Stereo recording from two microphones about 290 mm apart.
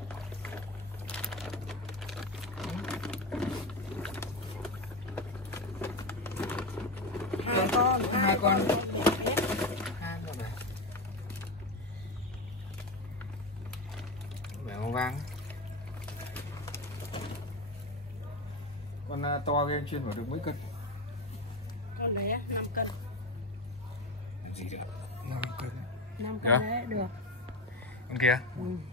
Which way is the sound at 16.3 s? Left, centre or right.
Centre.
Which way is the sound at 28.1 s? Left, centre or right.
Centre.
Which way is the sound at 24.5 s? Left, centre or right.
Left.